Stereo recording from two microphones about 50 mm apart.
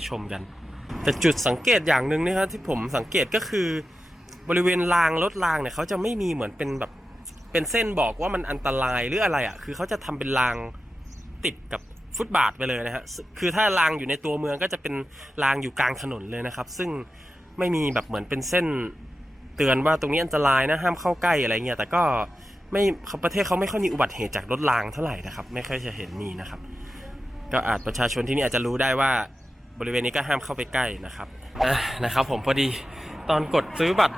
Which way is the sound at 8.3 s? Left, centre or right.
Right.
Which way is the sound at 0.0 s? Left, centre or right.
Centre.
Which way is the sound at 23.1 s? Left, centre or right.
Centre.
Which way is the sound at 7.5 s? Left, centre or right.
Centre.